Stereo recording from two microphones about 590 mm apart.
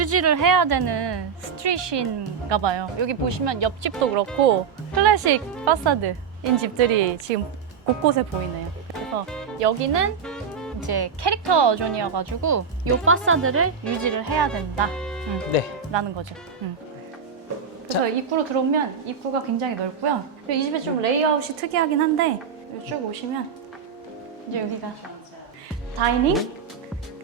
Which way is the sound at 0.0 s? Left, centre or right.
Right.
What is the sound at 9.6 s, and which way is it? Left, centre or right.
Speech, right.